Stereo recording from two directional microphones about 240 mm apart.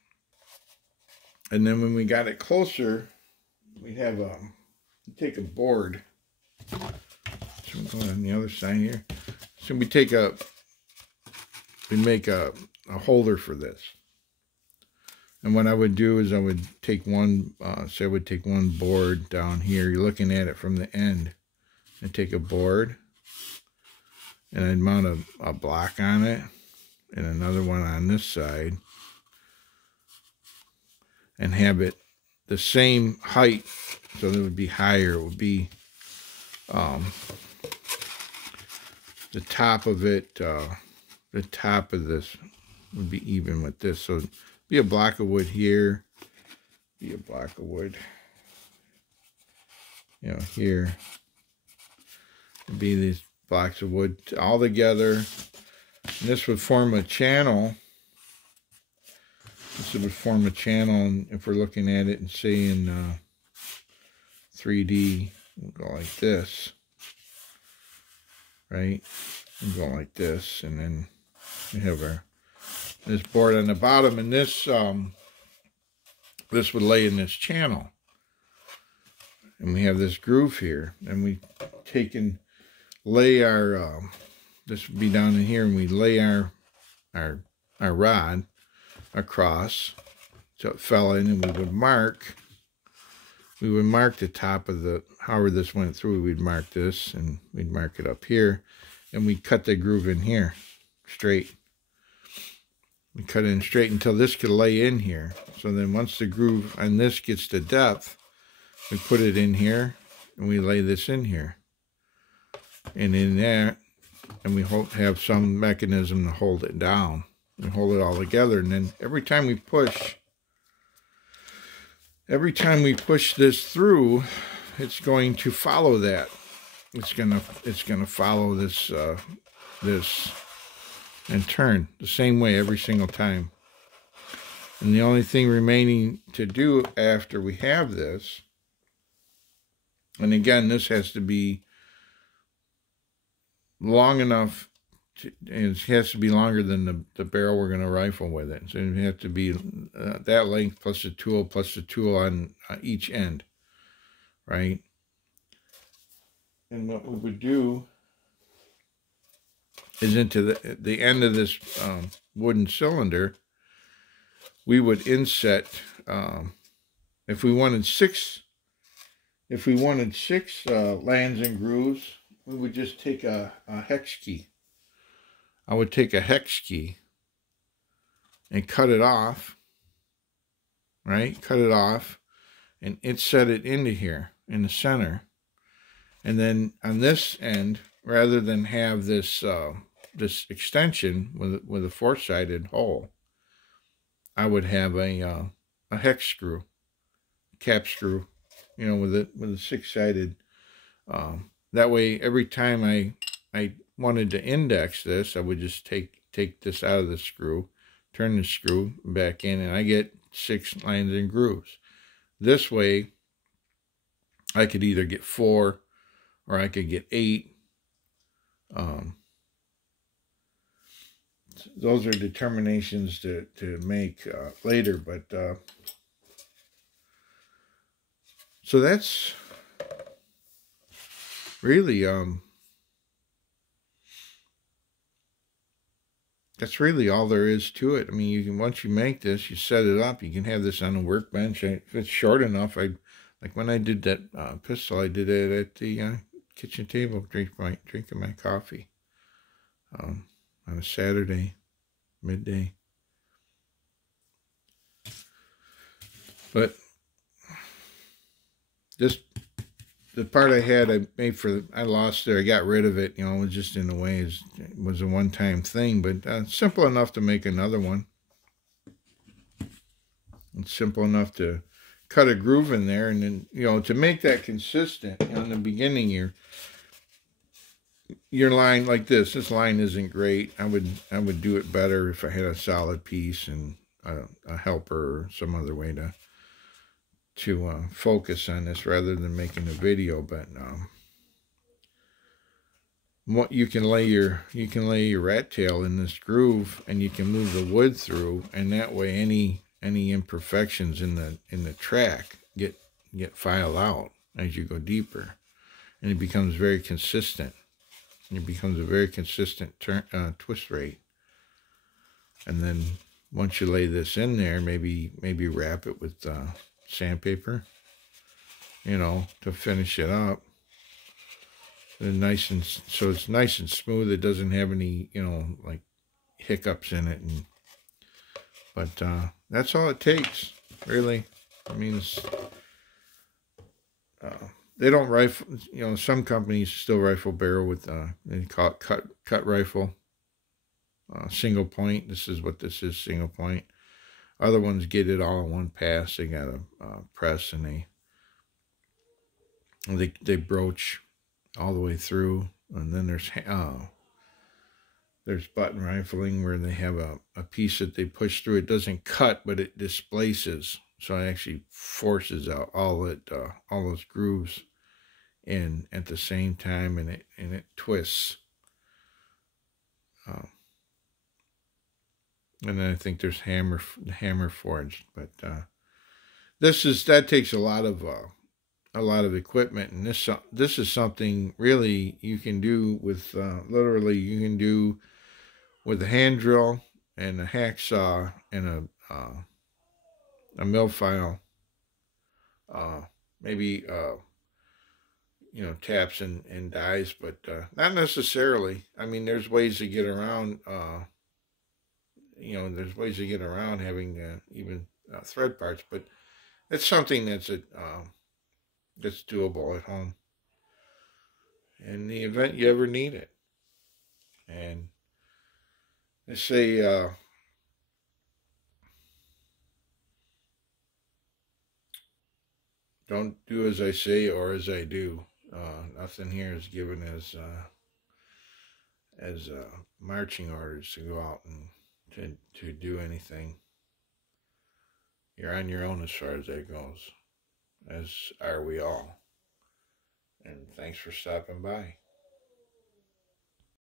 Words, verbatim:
And then when we got it closer, we'd have a, take a board. So we're going on the other side here. So we take a, we make a, a holder for this. And what I would do is I would take one, uh, so I would take one board down here. You're looking at it from the end. I'd take a board and I'd mount a, a block on it and another one on this side and have it the same height, so that it would be higher. It would be um, the top of it, uh, the top of this would be even with this. So be a block of wood here, be a block of wood, you know, here. It'd be these blocks of wood all together. And this would form a channel. This would form a channel, and if we're looking at it and seeing uh, three D, we'll go like this, right? We'll go like this, and then we have our this board on the bottom, and this um, this would lay in this channel, and we have this groove here, and we take and lay our uh, this would be down in here, and we lay our our our rod across, so it fell in, and we would mark we would mark the top of the, however this went through, we'd mark this, and we'd mark it up here, and we'd cut the groove in here straight. We cut it in straight until this could lay in here. So then once the groove on this gets to depth, we put it in here, and we lay this in here and in there, and we have some mechanism to hold it down. We hold it all together, and then every time we push, every time we push this through, it's going to follow that. It's gonna, it's gonna follow this, uh, this, and turn the same way every single time. And the only thing remaining to do after we have this, and again, this has to be long enough. And it has to be longer than the, the barrel we're going to rifle with it. So it has to be uh, that length plus the tool plus the tool on uh, each end, right? And what we would do is into the, the end of this um, wooden cylinder, we would inset, um, if we wanted six, if we wanted six uh, lands and grooves, we would just take a, a hex key. I would take a hex key and cut it off, right? Cut it off and inset it into here in the center. And then on this end, rather than have this uh, this extension with with a four-sided hole, I would have a uh, a hex screw, cap screw, you know, with a with a six-sided. Um, that way, every time I I wanted to index this, I would just take take this out of the screw, turn the screw back in, and I get six lines and grooves. This way, I could either get four or I could get eight. Um, those are determinations to, to make uh, later, but uh, so that's really um that's really all there is to it. I mean, you can, once you make this, you set it up, you can have this on a workbench. I, if it's short enough, I like when I did that uh, pistol, I did it at the uh, kitchen table, drink my, drinking my coffee um, on a Saturday, midday. But this, the part I had, I made for, I lost it, I got rid of it, you know, it was just in a way, it was a one-time thing, but uh, simple enough to make another one. It's simple enough to cut a groove in there, and then, you know, to make that consistent, you know, in the beginning, your, your line like this, this line isn't great. I would, I would do it better if I had a solid piece and a, a helper or some other way to to uh, focus on this rather than making a video. But um, what you can lay your you can lay your rat tail in this groove, and you can move the wood through, and that way any any imperfections in the in the track get get filed out as you go deeper, and it becomes very consistent. It becomes a very consistent turn uh, twist rate, and then once you lay this in there, maybe maybe wrap it with uh, sandpaper, you know, to finish it up. And nice and so it's nice and smooth. It doesn't have any, you know, like hiccups in it. And but uh, that's all it takes, really. I mean, it's, uh, they don't rifle. You know, some companies still rifle barrel with uh, they call it cut cut rifle, uh, single point. This is what this is, single point. Other ones get it all in one pass. They got a uh, press, and they they they broach all the way through. And then there's uh, there's button rifling where they have a, a piece that they push through. It doesn't cut, but it displaces, so it actually forces out all it uh, all those grooves in at the same time, and it and it twists. Uh, And then I think there's hammer hammer forged, but uh, this is that takes a lot of uh, a lot of equipment, and this this is something really you can do with uh, literally you can do with a hand drill and a hacksaw and a uh, a mill file, uh, maybe uh, you know, taps and and dies, but uh, not necessarily. I mean, there's ways to get around. Uh, You know, there's ways to get around having uh, even uh, thread parts, but it's something that's a, uh, that's doable at home. In the event you ever need it, and they say uh, don't do as I say or as I do. Uh, nothing here is given as uh, as uh, marching orders to go out and To, to do anything. You're on your own as far as that goes, as are we all. And thanks for stopping by.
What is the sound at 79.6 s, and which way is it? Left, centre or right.
Speech, left.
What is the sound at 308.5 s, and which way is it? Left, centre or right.
Speech, left.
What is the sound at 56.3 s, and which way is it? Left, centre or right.
Speech, left.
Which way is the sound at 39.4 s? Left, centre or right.
Left.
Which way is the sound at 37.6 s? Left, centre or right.
Centre.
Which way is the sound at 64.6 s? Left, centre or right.
Left.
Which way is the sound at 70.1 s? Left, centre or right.
Left.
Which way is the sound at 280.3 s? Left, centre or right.
Left.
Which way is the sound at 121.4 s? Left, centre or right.
Left.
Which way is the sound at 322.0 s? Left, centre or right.
Left.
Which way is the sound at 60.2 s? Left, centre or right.
Left.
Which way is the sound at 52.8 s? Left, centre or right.
Left.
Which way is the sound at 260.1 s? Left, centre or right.
Left.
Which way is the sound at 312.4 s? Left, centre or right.
Left.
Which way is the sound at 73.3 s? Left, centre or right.
Left.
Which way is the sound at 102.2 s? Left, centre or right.
Left.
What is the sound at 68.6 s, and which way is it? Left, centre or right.
Speech, left.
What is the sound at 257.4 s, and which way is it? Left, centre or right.
Wheeze, left.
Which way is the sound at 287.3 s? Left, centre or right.
Left.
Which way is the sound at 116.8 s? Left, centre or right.
Left.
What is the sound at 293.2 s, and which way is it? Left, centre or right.
Speech, left.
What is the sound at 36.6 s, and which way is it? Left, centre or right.
Speech, left.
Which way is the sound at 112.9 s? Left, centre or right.
Left.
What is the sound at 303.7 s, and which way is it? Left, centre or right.
Speech, left.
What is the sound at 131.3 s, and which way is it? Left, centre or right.
Speech, left.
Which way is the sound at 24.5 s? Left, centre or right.
Left.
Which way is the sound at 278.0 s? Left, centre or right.
Left.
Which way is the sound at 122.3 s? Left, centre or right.
Left.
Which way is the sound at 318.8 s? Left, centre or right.
Left.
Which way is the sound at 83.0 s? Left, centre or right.
Left.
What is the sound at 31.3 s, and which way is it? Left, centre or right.
Speech, left.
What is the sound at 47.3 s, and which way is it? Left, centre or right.
Speech, left.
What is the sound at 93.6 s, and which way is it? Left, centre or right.
Speech, left.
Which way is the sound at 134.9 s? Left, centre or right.
Left.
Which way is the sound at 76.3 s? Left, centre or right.
Left.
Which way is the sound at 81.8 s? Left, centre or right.
Left.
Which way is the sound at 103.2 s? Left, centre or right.
Left.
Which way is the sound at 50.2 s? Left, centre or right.
Left.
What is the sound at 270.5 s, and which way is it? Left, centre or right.
Speech, left.